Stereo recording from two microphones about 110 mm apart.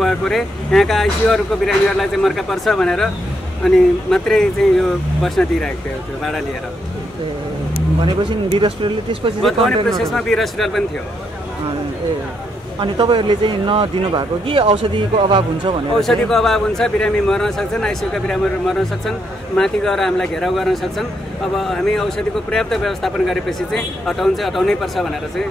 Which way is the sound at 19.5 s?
5° left (ahead or behind).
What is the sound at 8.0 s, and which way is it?
Speech, 50° right (ahead or behind).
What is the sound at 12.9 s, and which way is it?
Speech, 50° right (ahead or behind).